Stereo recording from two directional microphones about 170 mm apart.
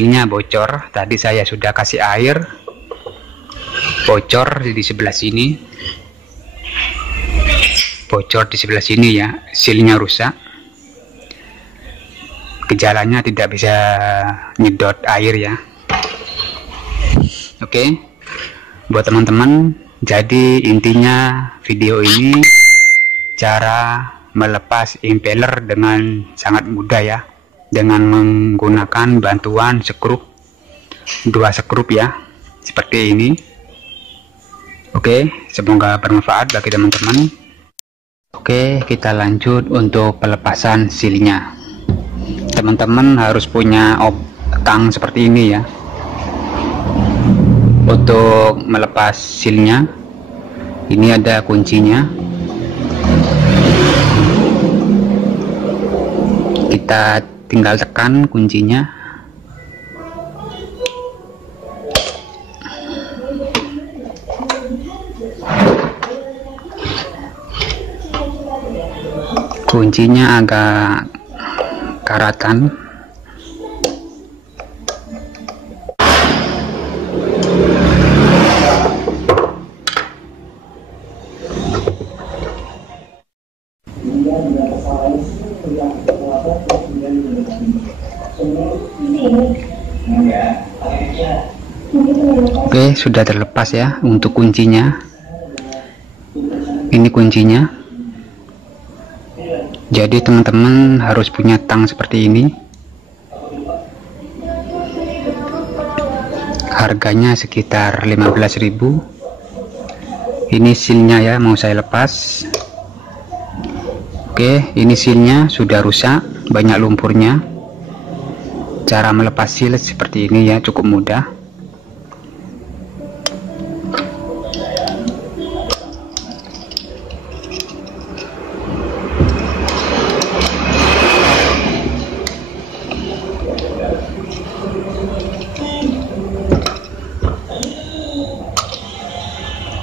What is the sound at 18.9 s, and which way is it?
Speech, 10° right (ahead or behind).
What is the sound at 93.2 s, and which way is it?
Speech, 5° left (ahead or behind).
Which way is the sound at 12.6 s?
5° right (ahead or behind).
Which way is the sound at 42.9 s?
10° left (ahead or behind).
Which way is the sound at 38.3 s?
5° right (ahead or behind).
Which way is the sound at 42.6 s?
30° left (ahead or behind).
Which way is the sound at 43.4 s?
Centre (ahead or behind).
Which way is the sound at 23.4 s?
10° right (ahead or behind).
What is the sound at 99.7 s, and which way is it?
Speech, 5° right (ahead or behind).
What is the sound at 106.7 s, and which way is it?
Speech, 10° right (ahead or behind).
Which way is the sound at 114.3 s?
Centre (ahead or behind).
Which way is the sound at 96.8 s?
Centre (ahead or behind).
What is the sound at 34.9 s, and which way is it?
Speech, 5° right (ahead or behind).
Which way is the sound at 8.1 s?
Centre (ahead or behind).